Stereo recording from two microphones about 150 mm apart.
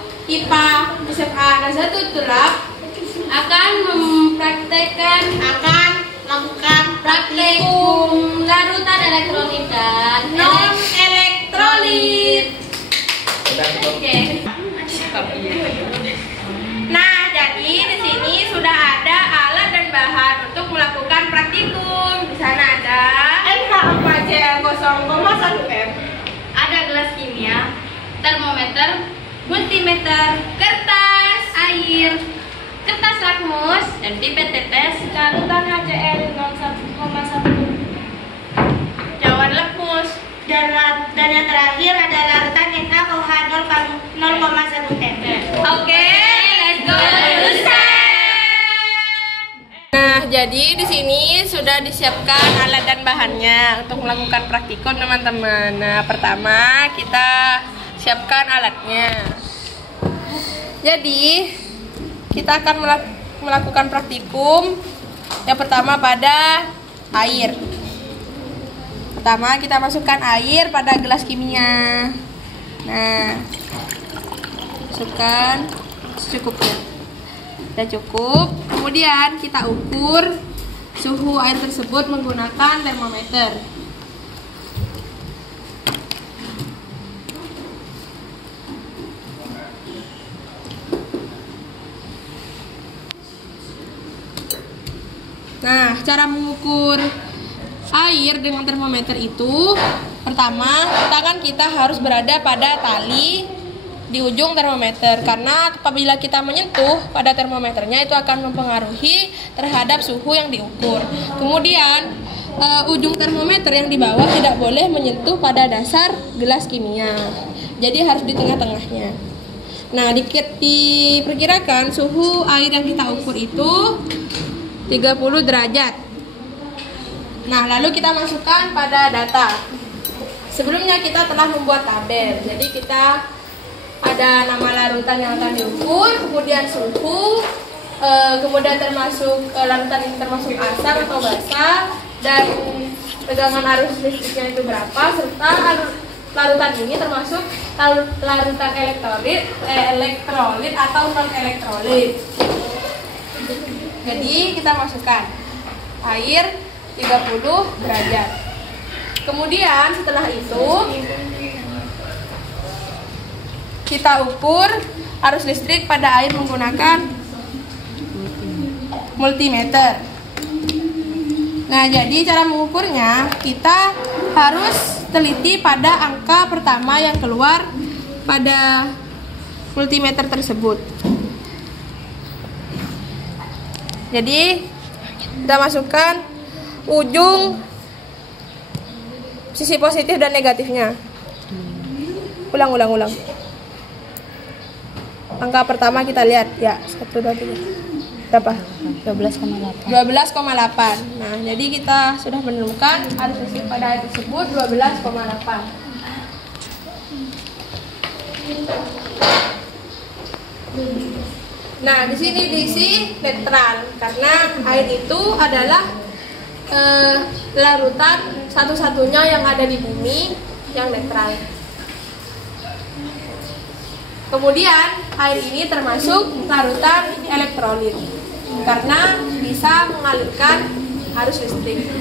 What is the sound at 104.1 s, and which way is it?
A woman's voice, 35° left (ahead or behind).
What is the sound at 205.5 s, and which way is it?
Speech, 20° left (ahead or behind).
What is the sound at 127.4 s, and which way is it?
A woman's voice, 40° left (ahead or behind).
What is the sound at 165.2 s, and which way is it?
A woman's voice, 5° right (ahead or behind).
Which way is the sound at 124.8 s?
30° left (ahead or behind).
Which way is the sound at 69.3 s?
10° left (ahead or behind).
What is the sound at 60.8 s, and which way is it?
A woman's voice, 10° left (ahead or behind).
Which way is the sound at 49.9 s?
5° right (ahead or behind).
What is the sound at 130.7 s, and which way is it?
A woman's voice, 20° right (ahead or behind).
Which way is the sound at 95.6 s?
25° left (ahead or behind).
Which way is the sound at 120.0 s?
30° left (ahead or behind).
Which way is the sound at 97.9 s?
35° left (ahead or behind).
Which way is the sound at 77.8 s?
10° left (ahead or behind).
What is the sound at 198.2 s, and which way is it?
Speech, 10° right (ahead or behind).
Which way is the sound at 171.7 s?
25° left (ahead or behind).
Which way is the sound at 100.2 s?
35° left (ahead or behind).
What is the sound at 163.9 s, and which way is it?
A woman's voice, 15° left (ahead or behind).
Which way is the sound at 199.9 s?
20° right (ahead or behind).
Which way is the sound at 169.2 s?
15° left (ahead or behind).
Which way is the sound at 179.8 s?
15° left (ahead or behind).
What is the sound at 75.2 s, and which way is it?
A woman's voice, 15° left (ahead or behind).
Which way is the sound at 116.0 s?
25° left (ahead or behind).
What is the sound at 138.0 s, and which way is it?
A woman's voice, 5° right (ahead or behind).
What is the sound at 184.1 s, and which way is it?
A woman's voice, centre (ahead or behind).